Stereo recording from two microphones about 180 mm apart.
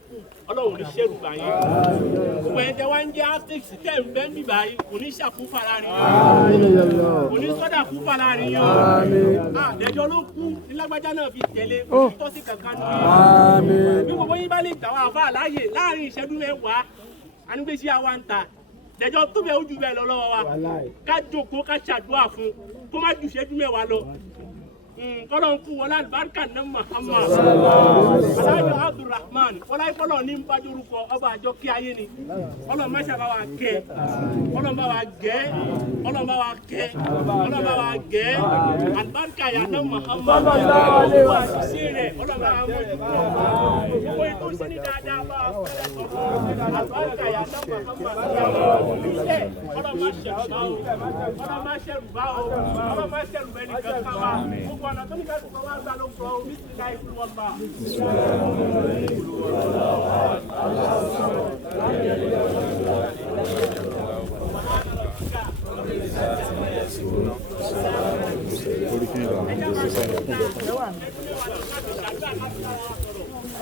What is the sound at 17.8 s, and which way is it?
A man's voice, 50° left (ahead or behind).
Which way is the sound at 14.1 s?
75° left (ahead or behind).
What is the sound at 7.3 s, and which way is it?
A man's voice, 50° left (ahead or behind).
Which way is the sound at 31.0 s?
70° left (ahead or behind).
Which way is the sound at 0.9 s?
40° left (ahead or behind).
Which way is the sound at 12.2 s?
65° left (ahead or behind).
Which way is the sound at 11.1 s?
40° left (ahead or behind).